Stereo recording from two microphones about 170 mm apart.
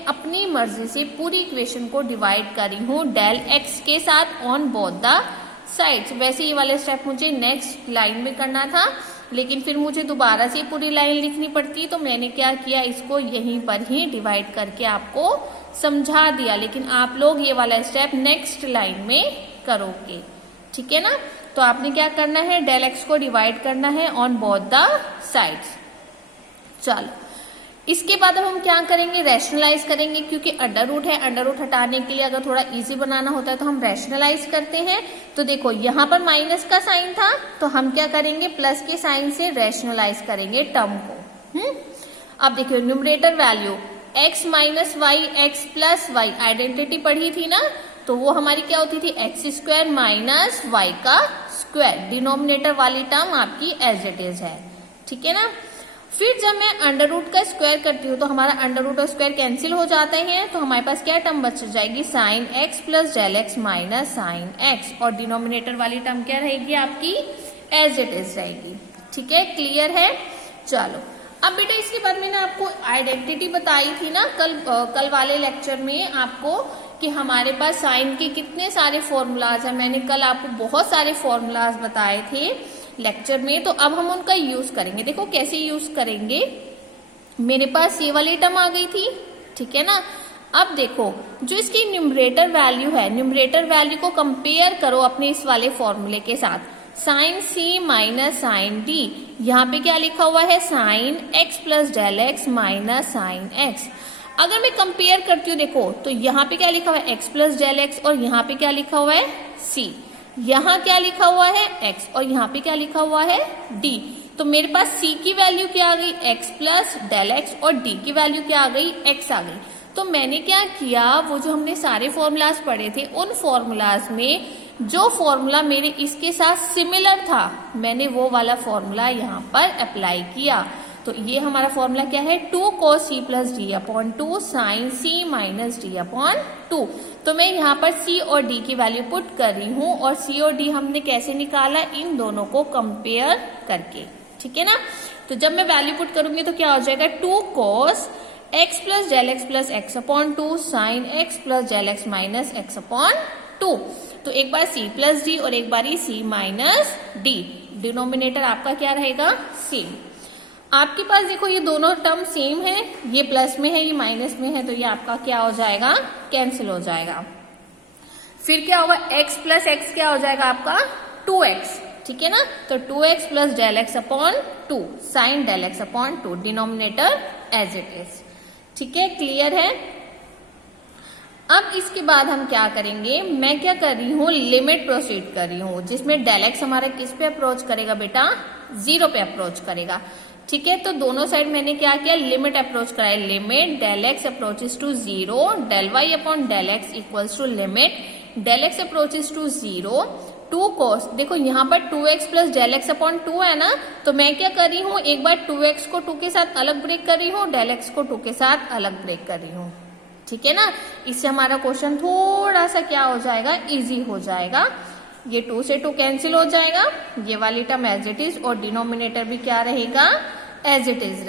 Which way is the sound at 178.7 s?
25° right (ahead or behind).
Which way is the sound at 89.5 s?
30° right (ahead or behind).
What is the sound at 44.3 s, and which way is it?
A woman's voice, 25° right (ahead or behind).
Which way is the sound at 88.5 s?
30° right (ahead or behind).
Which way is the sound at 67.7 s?
30° right (ahead or behind).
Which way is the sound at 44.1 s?
25° right (ahead or behind).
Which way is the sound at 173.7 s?
40° right (ahead or behind).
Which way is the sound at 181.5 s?
25° right (ahead or behind).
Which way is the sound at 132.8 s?
25° right (ahead or behind).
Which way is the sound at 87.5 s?
25° right (ahead or behind).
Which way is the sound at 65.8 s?
50° right (ahead or behind).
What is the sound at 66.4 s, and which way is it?
A woman's voice, 45° right (ahead or behind).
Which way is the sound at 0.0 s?
20° right (ahead or behind).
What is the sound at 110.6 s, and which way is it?
A woman's voice, 30° right (ahead or behind).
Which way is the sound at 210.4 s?
25° right (ahead or behind).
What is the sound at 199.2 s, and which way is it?
A woman's voice, 25° right (ahead or behind).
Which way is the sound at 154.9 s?
30° right (ahead or behind).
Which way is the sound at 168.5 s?
15° right (ahead or behind).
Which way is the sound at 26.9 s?
25° right (ahead or behind).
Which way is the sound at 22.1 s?
30° right (ahead or behind).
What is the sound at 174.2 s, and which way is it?
A woman's voice, 25° right (ahead or behind).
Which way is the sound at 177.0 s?
25° right (ahead or behind).